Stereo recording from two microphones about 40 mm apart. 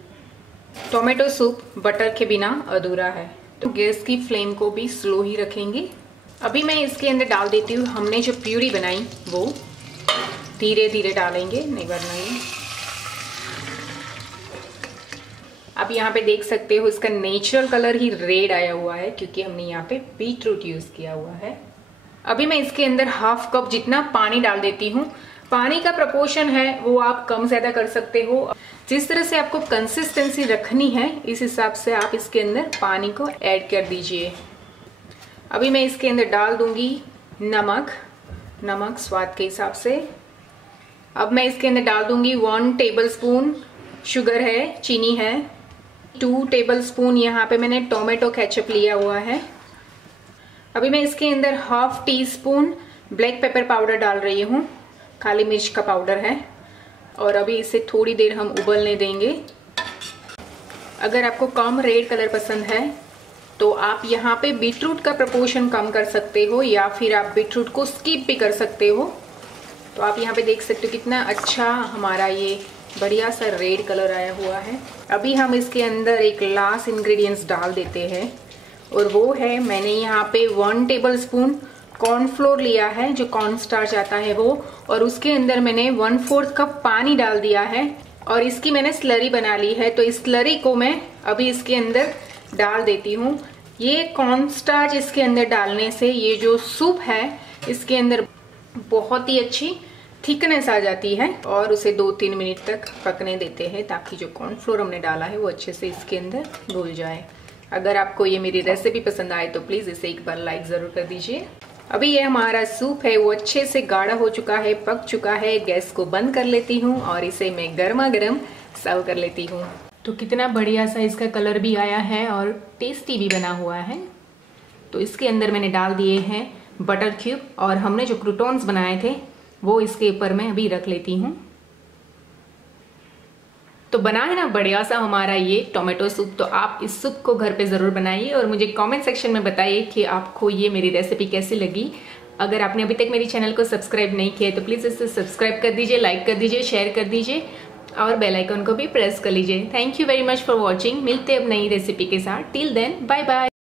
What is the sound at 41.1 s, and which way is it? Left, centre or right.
A woman's voice, left.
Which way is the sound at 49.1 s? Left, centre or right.
Centre.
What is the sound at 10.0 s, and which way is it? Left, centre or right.
Stir, centre.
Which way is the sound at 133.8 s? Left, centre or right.
Centre.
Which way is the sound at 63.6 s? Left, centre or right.
Left.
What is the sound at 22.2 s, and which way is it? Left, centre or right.
A woman's voice, centre.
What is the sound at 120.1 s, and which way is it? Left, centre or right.
A woman's voice, left.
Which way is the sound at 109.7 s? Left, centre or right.
Centre.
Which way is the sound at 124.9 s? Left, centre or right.
Left.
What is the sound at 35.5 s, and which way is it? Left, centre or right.
A woman's voice, centre.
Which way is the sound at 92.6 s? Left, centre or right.
Centre.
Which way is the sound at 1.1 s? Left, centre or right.
Centre.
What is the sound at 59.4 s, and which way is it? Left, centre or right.
Dishes, centre.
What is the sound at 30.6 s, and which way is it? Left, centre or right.
A woman's voice, centre.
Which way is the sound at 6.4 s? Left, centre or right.
Centre.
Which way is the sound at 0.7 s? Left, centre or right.
Centre.